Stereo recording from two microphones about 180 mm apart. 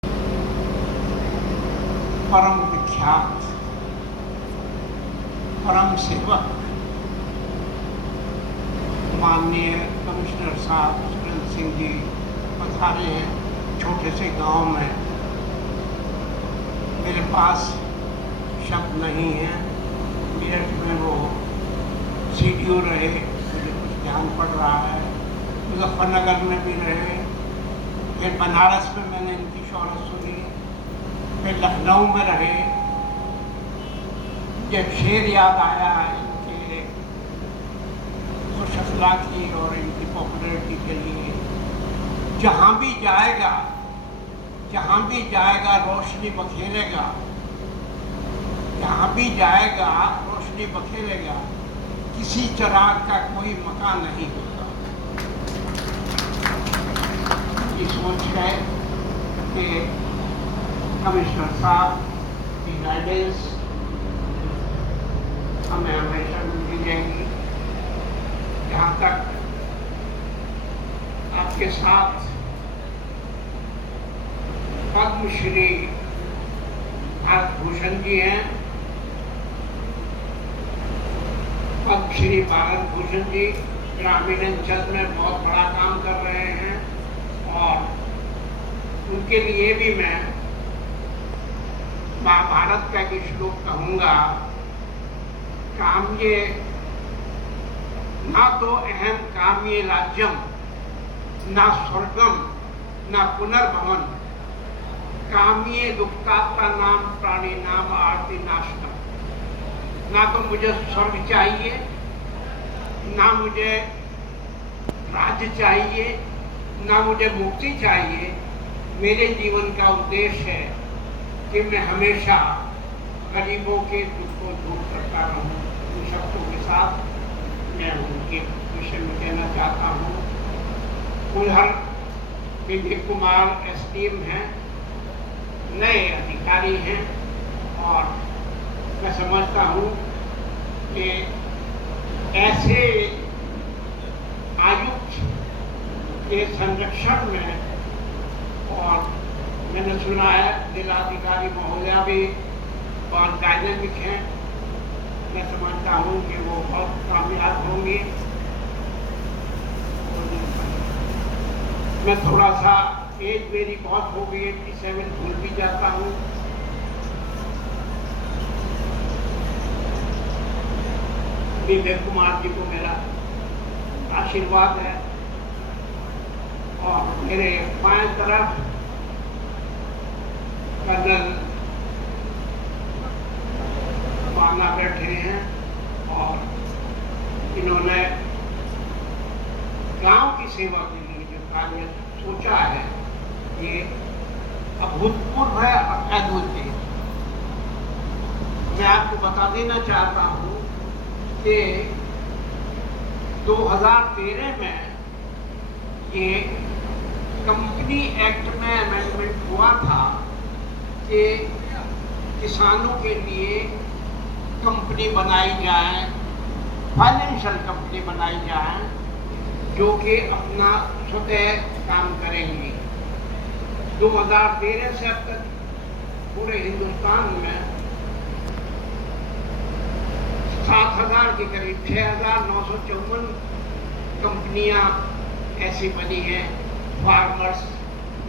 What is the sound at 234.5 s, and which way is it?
Speech, 55° right (ahead or behind).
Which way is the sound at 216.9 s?
10° left (ahead or behind).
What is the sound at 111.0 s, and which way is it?
A woman's voice, 50° right (ahead or behind).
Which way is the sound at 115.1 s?
55° right (ahead or behind).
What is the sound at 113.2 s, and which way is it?
A woman's voice, 60° right (ahead or behind).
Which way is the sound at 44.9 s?
35° right (ahead or behind).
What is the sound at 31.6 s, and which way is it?
Speech, 35° right (ahead or behind).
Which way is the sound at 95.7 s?
60° right (ahead or behind).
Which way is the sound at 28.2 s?
35° right (ahead or behind).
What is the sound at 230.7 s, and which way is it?
Speech, 55° right (ahead or behind).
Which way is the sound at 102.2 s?
60° right (ahead or behind).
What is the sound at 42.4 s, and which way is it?
Speech, 35° right (ahead or behind).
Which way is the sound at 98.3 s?
60° right (ahead or behind).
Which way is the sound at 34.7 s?
30° right (ahead or behind).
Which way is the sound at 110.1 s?
60° right (ahead or behind).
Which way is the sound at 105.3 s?
60° right (ahead or behind).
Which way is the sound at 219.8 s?
55° right (ahead or behind).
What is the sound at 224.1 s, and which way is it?
Speech, 60° right (ahead or behind).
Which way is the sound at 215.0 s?
35° left (ahead or behind).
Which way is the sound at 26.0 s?
35° right (ahead or behind).